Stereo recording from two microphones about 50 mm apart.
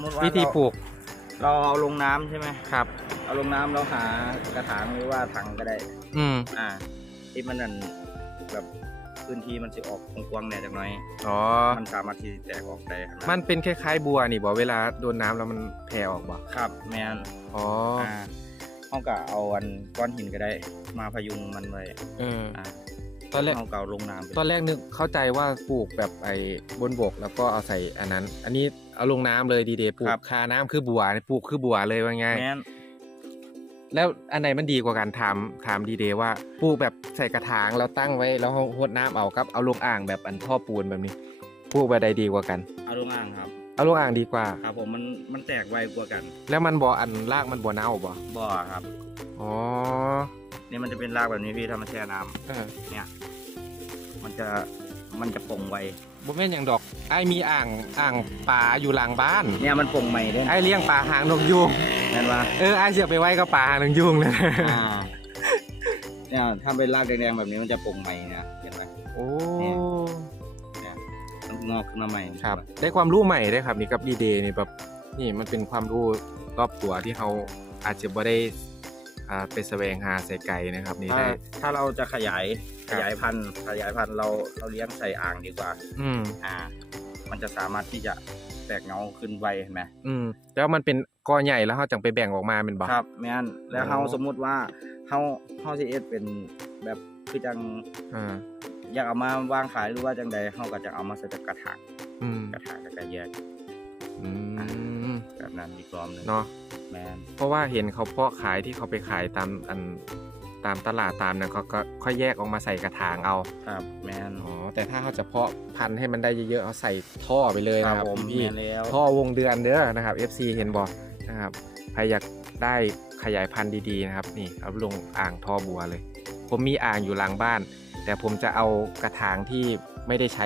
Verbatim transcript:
วิธีปลูกเราเอาลงน้ำใช่ไหมครับเอาลงน้ำเราหากระถางหรือว่าถังก็ได้อืมอ่าที่มันนั่นแบบพื้นที่มันจะออกกว้างๆแน่จังน้อยอ๋อมันสามารถที่แตกออกได้มันเป็นคล้ายๆบัวนี่บอกเวลาโดนน้ำแล้วมันแผ่ออกบ่ครับแมนอ๋ออ่าเขาก็เอาอันก้อนหินก็ได้มาพยุงมันไว้เอออ่าตอนแรกเขาเก่าลงน้ำตอนแรกนึกเข้าใจว่าปลูกแบบไอ้บนบกแล้วก็เอาใส่อันนั้นอันนี้เอาลงน้ำเลยดีเดย์ปลูกคาน้ำคือบัวปลูกคือบัวเลยว่าไงแล้วอันไหนมันดีกว่ากันถามถามดีเดย์ว่าปลูกแบบใส่กระถางแล้วตั้งไว้แล้วหดน้ำเอากับเอาลงอ่างแบบอันท่อปูนแบบนี้ปลูกแบบใดดีกว่ากันเอาลงอ่างครับเอาลงอ่างดีกว่าครับผมมันมันแตกไวกว่ากันแล้วมันบ่อันรากมันบ่เน่าบ่บ่ครับอ๋อนี่มันจะเป็นรากแบบนี้พี่ถ้ามันแช่น้ำเนี่ยมันจะมันจะป่งไวบ่แม่นอย่างดอกไอ้มีอ่างอ่างปลาอยู่หลังบ้านเนี่ยมันป่งใหม่ด้วยไอ้เลี้ยงปลาหางนกยูงเห็นปะเออไอ้เสียบไปไว้ก็ปลาหางนกยูงเลยเนี่ยถ้าเป็นรากแดงๆแบบนี้มันจะป่งใหม่เนี่ยเห็นไหมโอ้เนี่ยมันงอกขึ้นมาใหม่ครับได้ความรู้ใหม่ได้ครับนี่กับดีเดย์นี่แบบนี่มันเป็นความรู้รอบตัวที่เขาอาจจะไม่ได้ไปแสวงหาใส่ไก่นะครับนี่ได้ถ้าเราจะขยายขยายพันธุ์ขยายพันธุ์เราเราเลี้ยงใส่อ่างดีกว่าอืมอ่ามันจะสามารถที่จะแตกเงาขึ้นไวเห็นไหมอืมแล้วมันเป็นกอใหญ่แล้วเขาจังไปแบ่งออกมาเป็นบ่ครับแม่นแล้วเขาสมมุติว่าเขาเขาซีเอสเป็นแบบคือจังอ่าอยากเอามาวางขายหรือว่าจังใดเขาก็จะเอามาใส่กระถางอืมกระถางแล้วก็แยกอืมแบบนั้นอีกรอบนึงเนาะแม่นเพราะว่าเห็นเขาเพาะขายที่เขาไปขายตามอันตามตลาดตามนั้นเขาก็ค่อยแยกออกมาใส่กระถางเอาครับแม่นอ๋อแต่ถ้าเขาจะเพาะพันธุ์ให้มันได้เยอะๆเขาใส่ท่อไปเลยนะครับพี่ท่อวงเดือนเด้อนะครับ เอฟ ซี เห็นบ่นะครับใครอยากได้ขยายพันธุ์ดีๆนะครับนี่เอาลงอ่างท่อบัวเลยผมมีอ่างอยู่หลังบ้านแต่ผมจะเอากระถางที่ไม่ได้ใช้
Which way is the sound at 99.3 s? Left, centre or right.
Centre.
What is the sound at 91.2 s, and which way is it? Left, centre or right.
Speech, centre.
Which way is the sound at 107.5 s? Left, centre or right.
Right.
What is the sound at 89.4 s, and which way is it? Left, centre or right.
Speech, centre.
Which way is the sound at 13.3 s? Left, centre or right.
Left.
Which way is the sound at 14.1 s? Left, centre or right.
Left.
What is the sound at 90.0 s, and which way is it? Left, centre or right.
Speech, centre.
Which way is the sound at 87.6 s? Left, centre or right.
Centre.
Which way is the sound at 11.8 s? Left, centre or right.
Centre.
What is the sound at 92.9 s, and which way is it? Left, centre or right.
Speech, left.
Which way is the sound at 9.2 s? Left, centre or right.
Centre.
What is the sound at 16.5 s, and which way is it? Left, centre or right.
Speech, centre.